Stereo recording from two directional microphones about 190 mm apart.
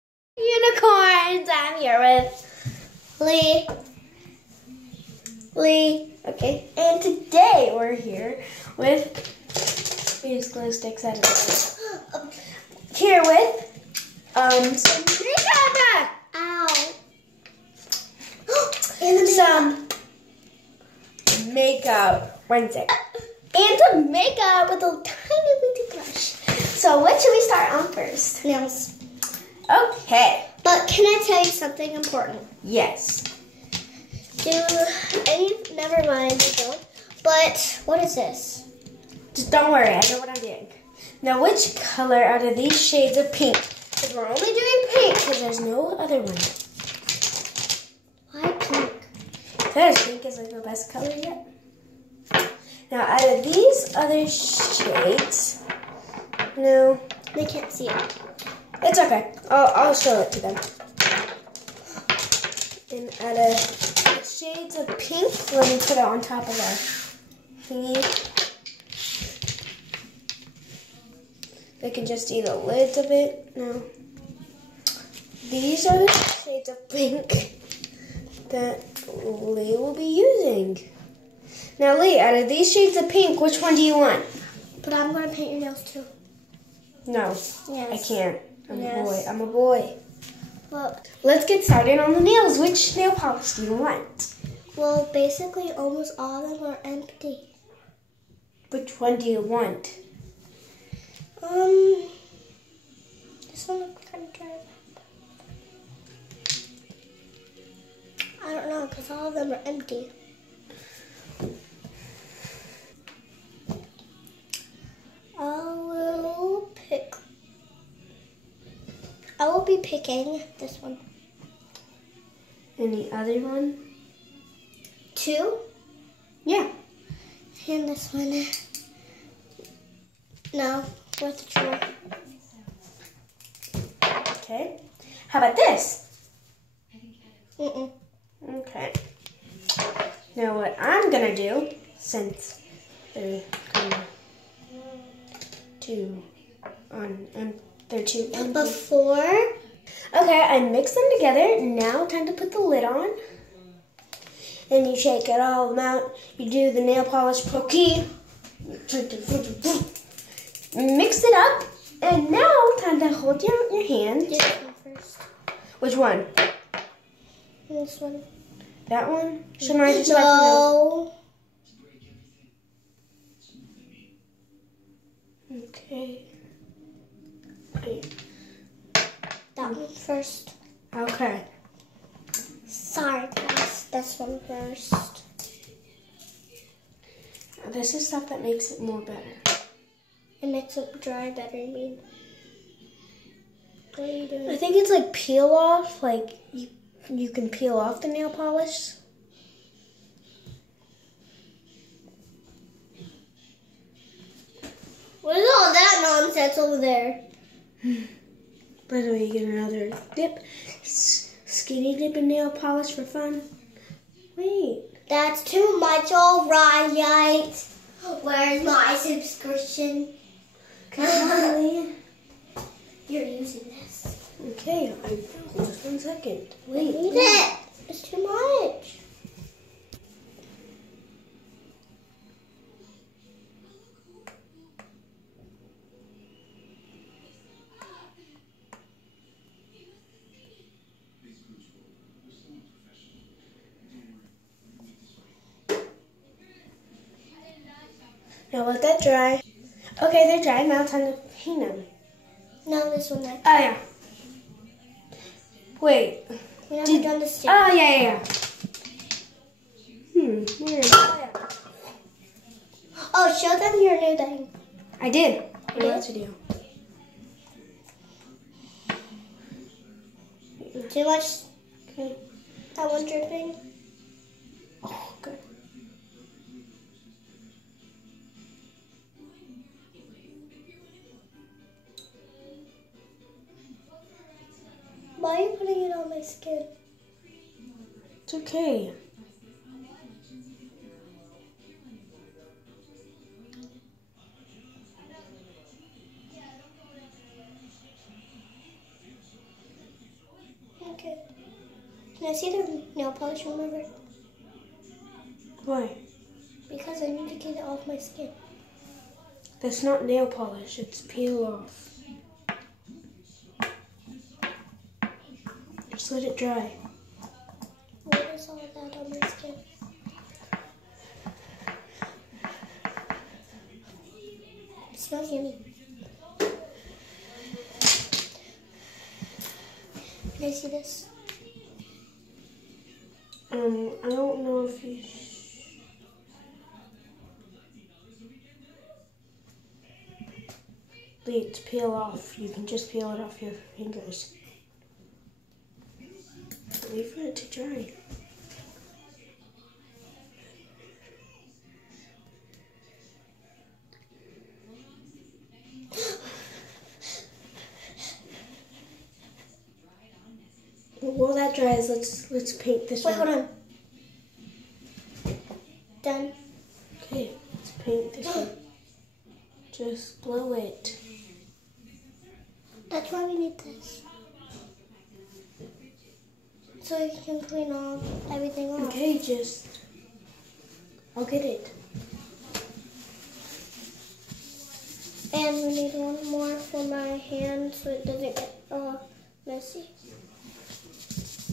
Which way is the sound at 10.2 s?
5° left (ahead or behind).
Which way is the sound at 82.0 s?
10° left (ahead or behind).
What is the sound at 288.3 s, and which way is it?
A woman's voice, centre (ahead or behind).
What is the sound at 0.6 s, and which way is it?
Child singing, 5° right (ahead or behind).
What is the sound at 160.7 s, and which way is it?
Speech, 5° left (ahead or behind).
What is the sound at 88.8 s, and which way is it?
Clapping, 15° left (ahead or behind).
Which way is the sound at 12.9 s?
10° left (ahead or behind).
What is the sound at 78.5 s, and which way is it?
Speech, 15° left (ahead or behind).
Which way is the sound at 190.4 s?
5° right (ahead or behind).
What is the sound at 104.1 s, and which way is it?
A child's voice, 5° right (ahead or behind).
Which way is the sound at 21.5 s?
10° left (ahead or behind).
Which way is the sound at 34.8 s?
5° right (ahead or behind).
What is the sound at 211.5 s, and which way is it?
Speech, 10° left (ahead or behind).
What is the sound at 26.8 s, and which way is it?
A child's voice, 10° left (ahead or behind).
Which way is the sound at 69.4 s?
40° right (ahead or behind).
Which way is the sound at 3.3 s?
5° right (ahead or behind).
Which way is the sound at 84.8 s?
20° left (ahead or behind).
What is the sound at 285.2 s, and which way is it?
A child's voice, 5° right (ahead or behind).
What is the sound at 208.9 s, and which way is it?
Child singing, 5° left (ahead or behind).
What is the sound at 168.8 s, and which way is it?
Speech, 5° left (ahead or behind).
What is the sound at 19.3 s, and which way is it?
A woman's voice, 15° left (ahead or behind).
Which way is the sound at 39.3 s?
10° left (ahead or behind).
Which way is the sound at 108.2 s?
Centre (ahead or behind).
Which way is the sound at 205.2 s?
5° right (ahead or behind).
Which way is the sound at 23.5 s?
10° left (ahead or behind).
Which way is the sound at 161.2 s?
10° left (ahead or behind).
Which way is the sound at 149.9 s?
15° left (ahead or behind).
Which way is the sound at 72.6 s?
10° left (ahead or behind).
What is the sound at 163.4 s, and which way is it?
A child's voice, 5° left (ahead or behind).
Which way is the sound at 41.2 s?
10° left (ahead or behind).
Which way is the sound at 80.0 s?
15° left (ahead or behind).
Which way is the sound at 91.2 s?
10° left (ahead or behind).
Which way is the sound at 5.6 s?
10° left (ahead or behind).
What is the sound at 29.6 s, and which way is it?
A child's voice, 10° left (ahead or behind).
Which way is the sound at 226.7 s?
Centre (ahead or behind).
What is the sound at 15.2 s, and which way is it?
A child's voice, 5° left (ahead or behind).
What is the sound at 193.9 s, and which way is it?
A woman's voice, centre (ahead or behind).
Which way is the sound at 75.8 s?
15° left (ahead or behind).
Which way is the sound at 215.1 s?
5° right (ahead or behind).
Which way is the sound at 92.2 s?
5° left (ahead or behind).